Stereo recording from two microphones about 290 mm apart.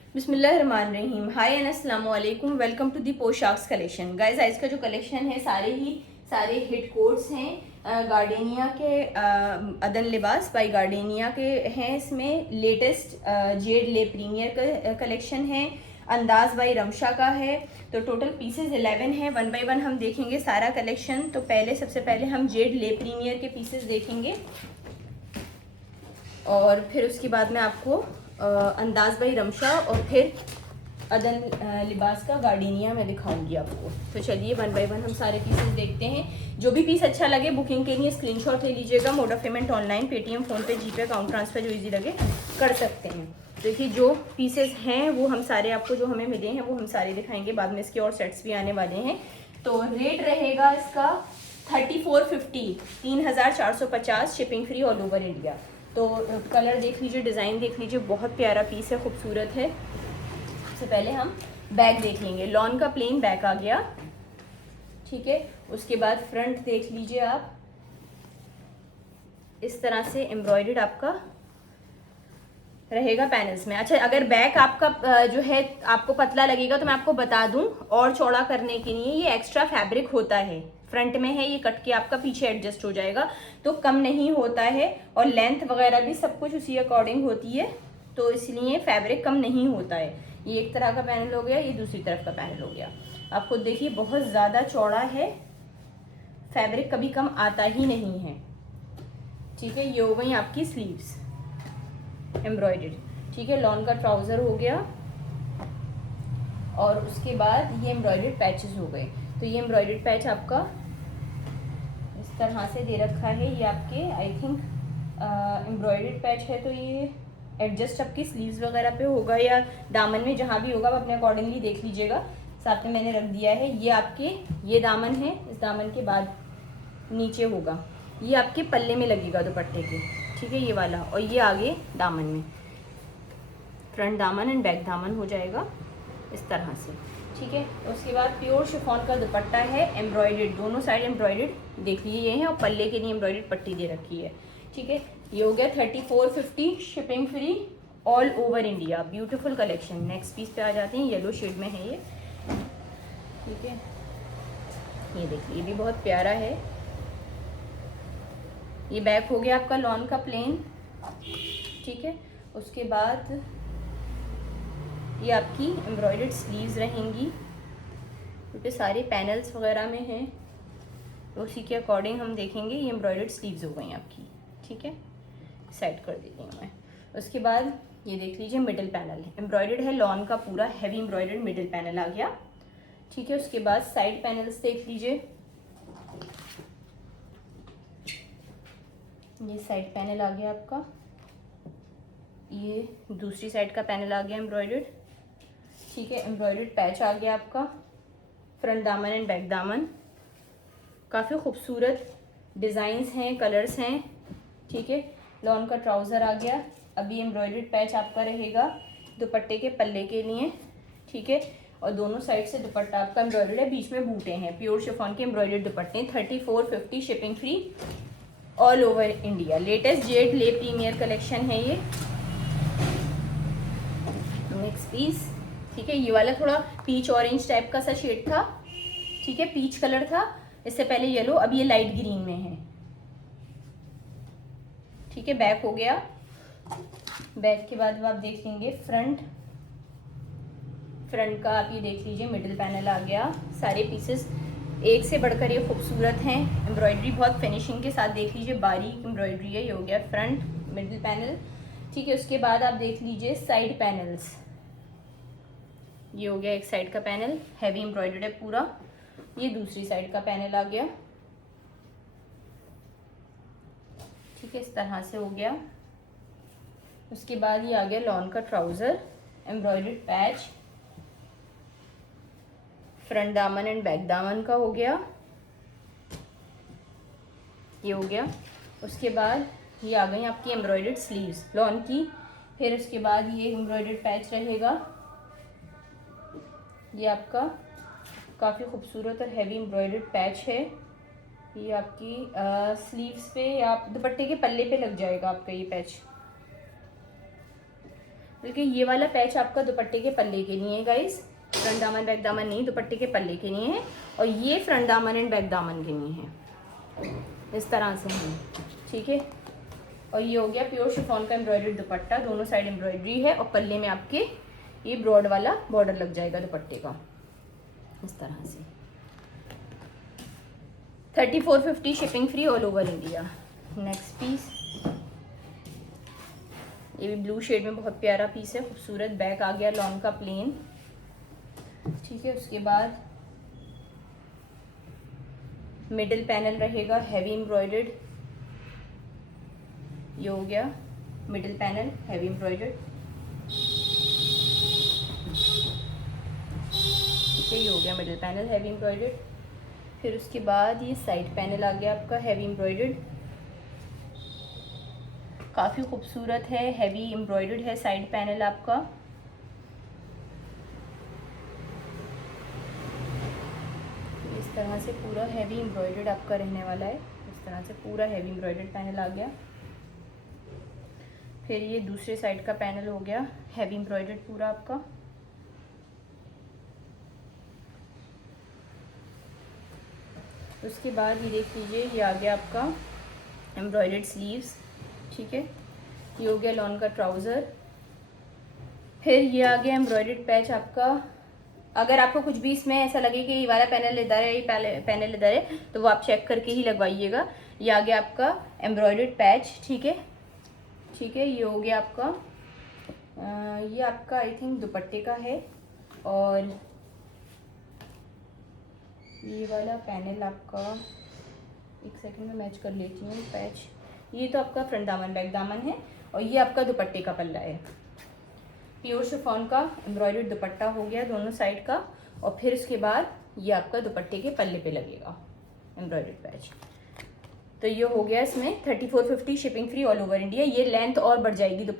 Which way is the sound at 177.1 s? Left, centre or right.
Centre.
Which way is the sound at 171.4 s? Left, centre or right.
Centre.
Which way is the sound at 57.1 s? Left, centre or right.
Centre.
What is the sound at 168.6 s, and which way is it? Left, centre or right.
A woman's voice, centre.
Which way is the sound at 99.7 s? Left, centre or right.
Centre.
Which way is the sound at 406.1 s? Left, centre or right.
Centre.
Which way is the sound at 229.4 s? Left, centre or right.
Centre.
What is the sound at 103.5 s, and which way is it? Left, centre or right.
A woman's voice, centre.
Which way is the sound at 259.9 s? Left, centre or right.
Centre.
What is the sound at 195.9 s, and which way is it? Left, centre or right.
A woman's voice, centre.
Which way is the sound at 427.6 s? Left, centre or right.
Centre.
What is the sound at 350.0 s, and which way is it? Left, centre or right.
A woman's voice, centre.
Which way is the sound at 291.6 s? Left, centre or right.
Centre.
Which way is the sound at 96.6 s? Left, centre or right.
Centre.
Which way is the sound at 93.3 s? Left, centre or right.
Centre.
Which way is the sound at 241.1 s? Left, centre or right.
Centre.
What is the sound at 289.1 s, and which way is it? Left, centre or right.
A woman's voice, centre.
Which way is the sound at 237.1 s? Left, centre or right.
Centre.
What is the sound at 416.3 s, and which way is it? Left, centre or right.
A woman's voice, centre.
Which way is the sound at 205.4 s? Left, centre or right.
Centre.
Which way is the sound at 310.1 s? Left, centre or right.
Centre.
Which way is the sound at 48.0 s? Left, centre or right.
Centre.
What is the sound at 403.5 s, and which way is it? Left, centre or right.
A woman's voice, centre.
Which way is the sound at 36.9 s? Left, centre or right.
Centre.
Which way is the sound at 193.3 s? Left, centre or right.
Centre.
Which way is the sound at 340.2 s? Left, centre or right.
Centre.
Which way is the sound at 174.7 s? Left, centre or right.
Centre.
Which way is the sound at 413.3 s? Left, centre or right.
Centre.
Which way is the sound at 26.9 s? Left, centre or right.
Centre.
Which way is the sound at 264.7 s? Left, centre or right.
Centre.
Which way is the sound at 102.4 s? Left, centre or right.
Centre.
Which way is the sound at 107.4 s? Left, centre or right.
Centre.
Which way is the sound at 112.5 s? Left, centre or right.
Centre.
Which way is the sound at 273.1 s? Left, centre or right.
Centre.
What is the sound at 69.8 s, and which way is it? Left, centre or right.
A woman's voice, centre.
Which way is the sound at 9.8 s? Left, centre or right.
Centre.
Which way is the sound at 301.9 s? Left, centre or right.
Centre.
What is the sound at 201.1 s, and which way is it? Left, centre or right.
A woman's voice, centre.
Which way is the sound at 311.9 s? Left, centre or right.
Centre.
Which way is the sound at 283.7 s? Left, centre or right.
Centre.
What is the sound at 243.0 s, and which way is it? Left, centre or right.
A woman's voice, centre.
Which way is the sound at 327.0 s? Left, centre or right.
Centre.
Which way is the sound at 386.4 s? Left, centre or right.
Centre.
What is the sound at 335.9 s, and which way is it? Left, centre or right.
A woman's voice, centre.